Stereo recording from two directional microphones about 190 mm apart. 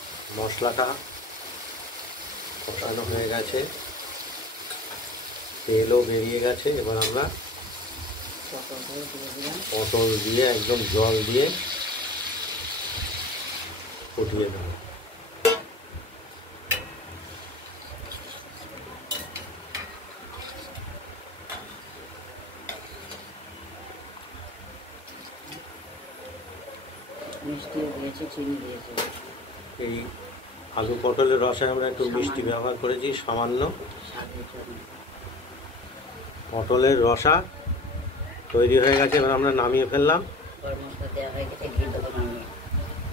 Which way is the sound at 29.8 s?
25° left (ahead or behind).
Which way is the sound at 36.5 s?
20° left (ahead or behind).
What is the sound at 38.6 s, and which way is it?
Speech, 20° left (ahead or behind).